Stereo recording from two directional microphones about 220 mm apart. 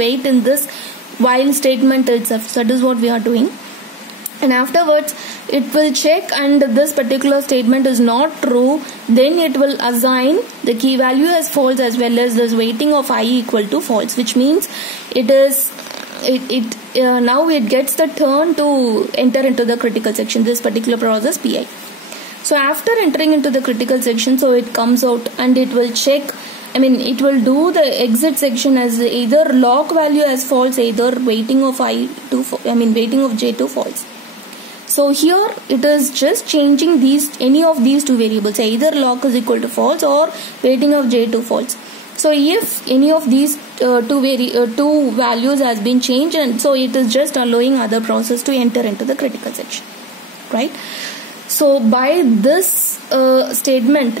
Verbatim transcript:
wait in this while statement itself. So that is what we are doing. And afterwards it will check and this particular statement is not true, then it will assign the key value as false as well as this waiting of I equal to false, which means it is it, it uh, now it gets the turn to enter into the critical section, this particular process P I. So after entering into the critical section, so it comes out and it will check, I mean it will do the exit section as either lock value as false, either waiting of I to I mean waiting of J to false. So here it is just changing these any of these two variables, either lock is equal to false or waiting of J to false. So if any of these uh, two vari uh, two values has been changed, and so it is just allowing other process to enter into the critical section, right? So by this uh, statement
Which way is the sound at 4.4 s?
30° right (ahead or behind).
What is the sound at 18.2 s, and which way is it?
A woman's voice, 30° right (ahead or behind).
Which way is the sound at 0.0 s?
30° right (ahead or behind).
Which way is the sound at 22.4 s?
35° right (ahead or behind).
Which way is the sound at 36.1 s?
30° right (ahead or behind).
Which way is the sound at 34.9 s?
30° right (ahead or behind).